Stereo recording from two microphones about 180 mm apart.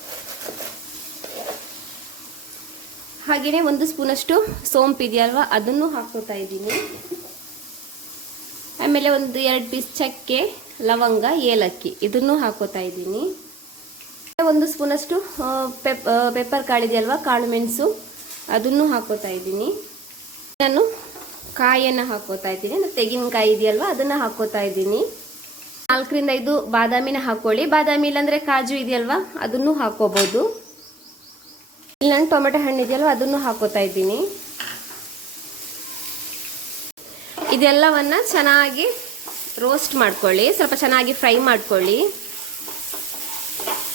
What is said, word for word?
ಹಾಗೆಯೇ ಒಂದು ಸ್ಪೂನಷ್ಟು ಸೋಂಪು ಇದೆಯಲ್ವಾ ಅದನ್ನು ಹಾಕ್ಕೋತಾ ಇದ್ದೀನಿ. ಆಮೇಲೆ ಒಂದು ಎರಡು ಪೀಸ್ ಚಕ್ಕೆ, ಲವಂಗ, ಏಲಕ್ಕಿ ಇದನ್ನು ಹಾಕೋತಾ ಇದ್ದೀನಿ. ಒಂದು ಸ್ಪೂನಷ್ಟು ಪೆಪ್ ಪೆಪ್ಪರ್ ಕಾಳಿದೆಯಲ್ವಾ, ಕಾಳು ಮೆಣಸು ಅದನ್ನು ಹಾಕೋತಾ ಇದ್ದೀನಿ. ನಾನು ಕಾಯನ್ನು ಹಾಕೋತಾ ಇದ್ದೀನಿ, ತೆಂಗಿನಕಾಯಿ ಇದೆಯಲ್ವಾ ಅದನ್ನು ಹಾಕೋತಾ ಇದ್ದೀನಿ. ನಾಲ್ಕರಿಂದ ಐದು ಬಾದಾಮಿನ ಹಾಕೊಳ್ಳಿ, ಬಾದಾಮಿ ಇಲ್ಲಾಂದರೆ ಕಾಜು ಇದೆಯಲ್ವಾ ಅದನ್ನು ಹಾಕೋಬಹುದು. ಇಲ್ಲ ಟೊಮೆಟೊ ಹಣ್ಣು ಇದೆಯಲ್ವ ಅದನ್ನು ಹಾಕೋತಾ ಇದ್ದೀನಿ. ಇದೆಲ್ಲವನ್ನ ಚೆನ್ನಾಗಿ ರೋಸ್ಟ್ ಮಾಡ್ಕೊಳ್ಳಿ, ಸ್ವಲ್ಪ ಚೆನ್ನಾಗಿ ಫ್ರೈ ಮಾಡ್ಕೊಳ್ಳಿ.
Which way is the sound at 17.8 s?
35° right (ahead or behind).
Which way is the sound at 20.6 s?
35° right (ahead or behind).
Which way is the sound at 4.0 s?
50° right (ahead or behind).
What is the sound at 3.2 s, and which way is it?
A woman's voice, 30° right (ahead or behind).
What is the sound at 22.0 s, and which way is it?
Sizzle, 35° right (ahead or behind).